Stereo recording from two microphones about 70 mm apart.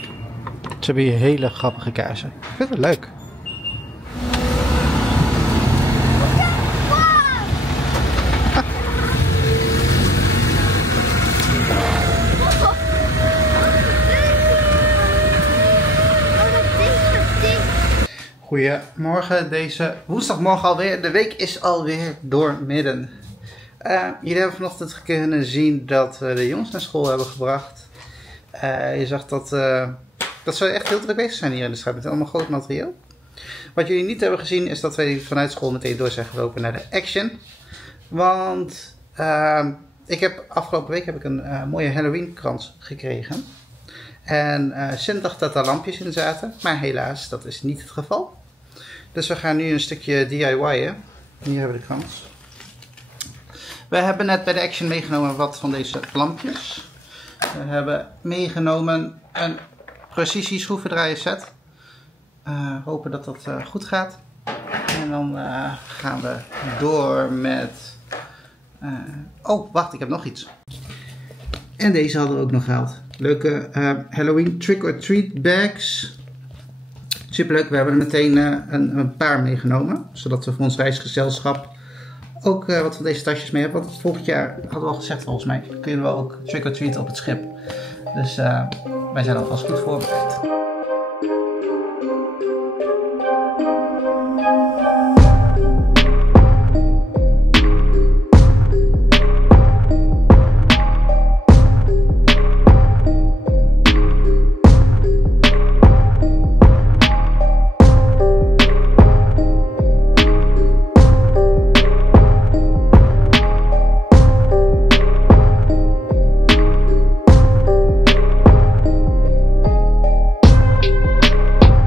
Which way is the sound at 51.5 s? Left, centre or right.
Right.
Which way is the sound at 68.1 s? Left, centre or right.
Left.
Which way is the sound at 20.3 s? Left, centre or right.
Centre.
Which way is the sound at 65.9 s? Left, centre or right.
Centre.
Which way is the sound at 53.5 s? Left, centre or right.
Centre.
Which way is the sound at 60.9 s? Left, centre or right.
Centre.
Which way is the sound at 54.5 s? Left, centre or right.
Centre.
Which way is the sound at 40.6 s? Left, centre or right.
Centre.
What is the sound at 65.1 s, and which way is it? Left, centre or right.
Speech, centre.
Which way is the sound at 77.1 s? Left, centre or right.
Centre.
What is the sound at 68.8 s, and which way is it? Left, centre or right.
Speech, centre.